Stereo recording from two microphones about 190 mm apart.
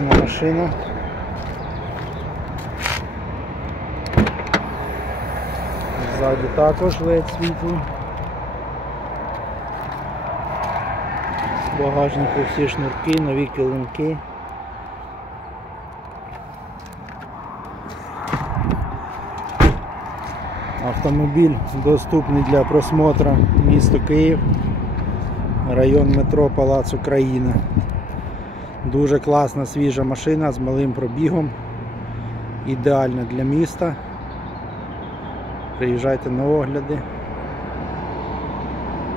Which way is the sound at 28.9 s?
Centre (ahead or behind).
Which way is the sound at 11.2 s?
55° right (ahead or behind).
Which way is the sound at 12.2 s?
70° right (ahead or behind).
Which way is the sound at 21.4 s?
15° right (ahead or behind).